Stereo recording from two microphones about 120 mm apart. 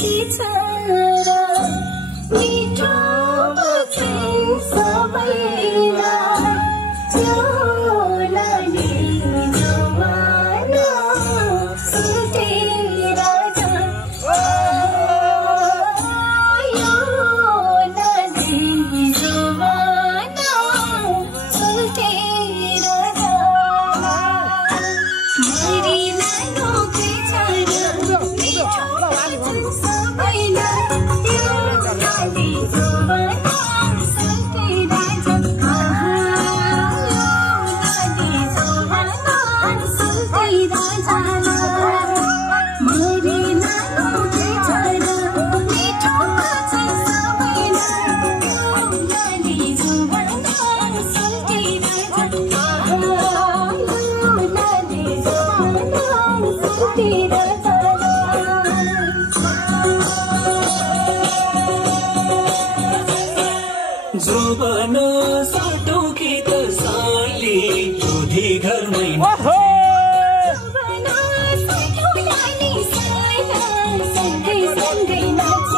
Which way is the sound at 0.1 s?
20° right (ahead or behind).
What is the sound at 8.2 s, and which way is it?
Music, 35° left (ahead or behind).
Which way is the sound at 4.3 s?
45° right (ahead or behind).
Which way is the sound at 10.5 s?
30° left (ahead or behind).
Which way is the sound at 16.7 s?
Centre (ahead or behind).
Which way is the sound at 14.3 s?
Centre (ahead or behind).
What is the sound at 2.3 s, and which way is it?
Music, 40° right (ahead or behind).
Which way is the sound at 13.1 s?
5° right (ahead or behind).